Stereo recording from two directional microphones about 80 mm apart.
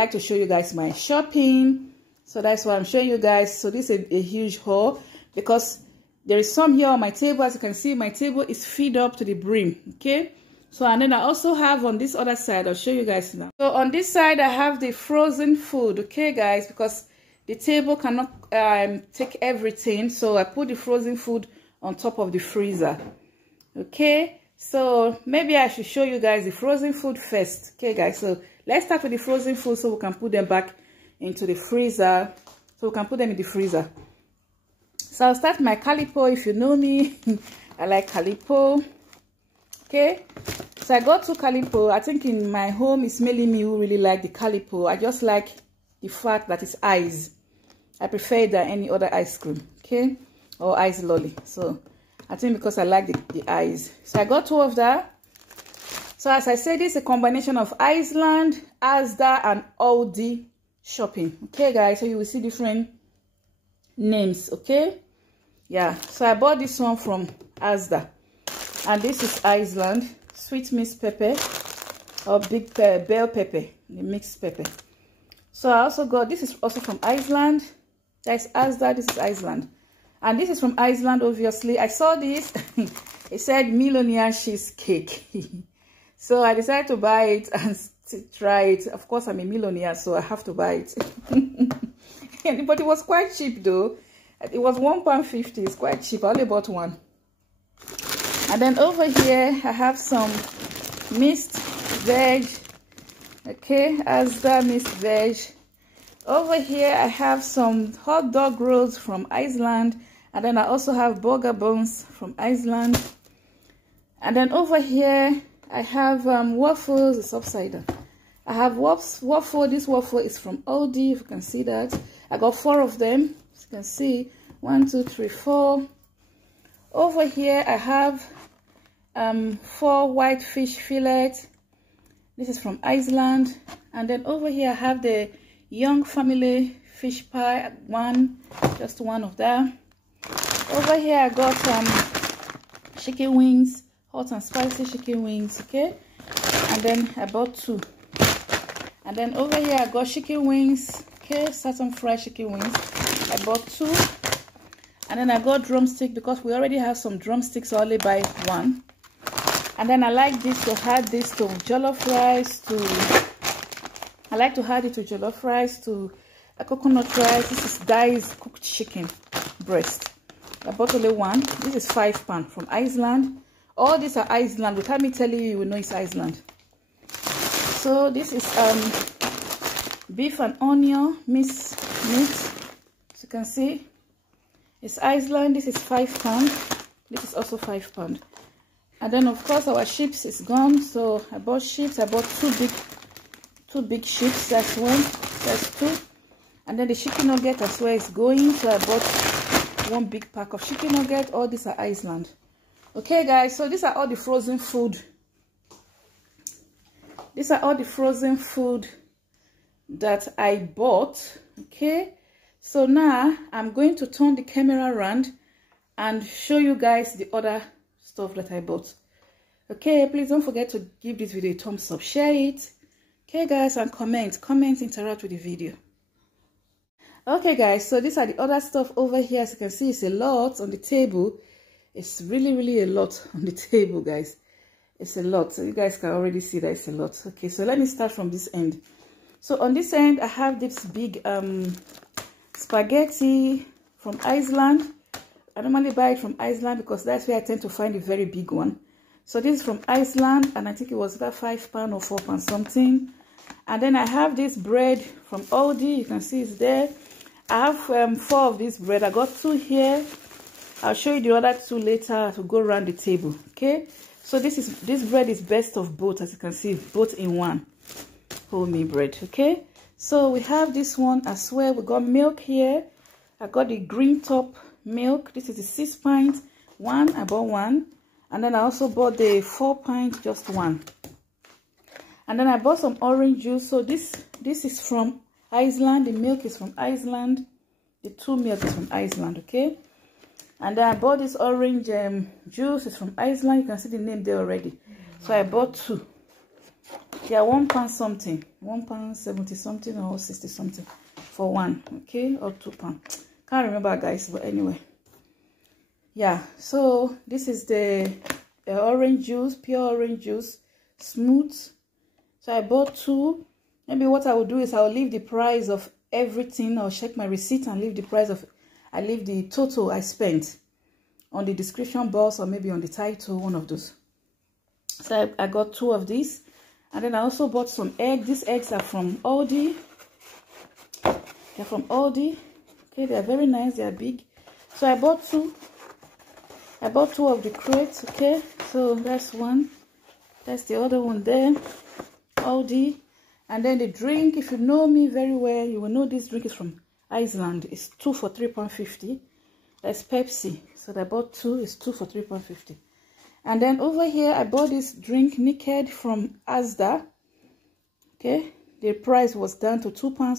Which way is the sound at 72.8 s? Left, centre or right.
Right.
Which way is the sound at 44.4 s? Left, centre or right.
Right.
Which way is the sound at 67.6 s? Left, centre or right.
Right.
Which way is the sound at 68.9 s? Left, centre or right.
Right.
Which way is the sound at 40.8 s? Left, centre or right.
Right.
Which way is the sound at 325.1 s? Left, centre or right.
Centre.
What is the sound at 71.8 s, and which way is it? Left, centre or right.
Crumpling, right.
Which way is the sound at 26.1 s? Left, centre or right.
Right.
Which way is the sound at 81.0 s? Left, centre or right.
Right.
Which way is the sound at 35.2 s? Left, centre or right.
Right.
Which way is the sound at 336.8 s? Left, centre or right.
Left.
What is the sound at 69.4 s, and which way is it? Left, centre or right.
Speech, right.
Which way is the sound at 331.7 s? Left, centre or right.
Left.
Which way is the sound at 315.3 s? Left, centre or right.
Left.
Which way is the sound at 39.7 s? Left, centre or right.
Right.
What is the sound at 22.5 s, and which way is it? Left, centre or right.
Speech, right.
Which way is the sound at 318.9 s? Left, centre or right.
Left.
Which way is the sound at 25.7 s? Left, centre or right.
Centre.